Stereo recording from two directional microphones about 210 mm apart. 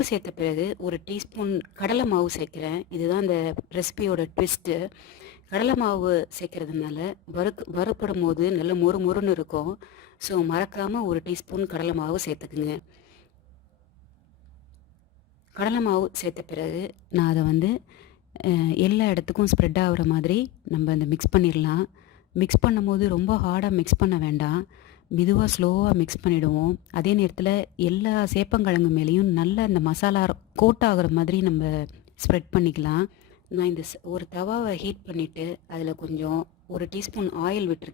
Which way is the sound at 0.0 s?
50° left (ahead or behind).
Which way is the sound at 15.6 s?
50° left (ahead or behind).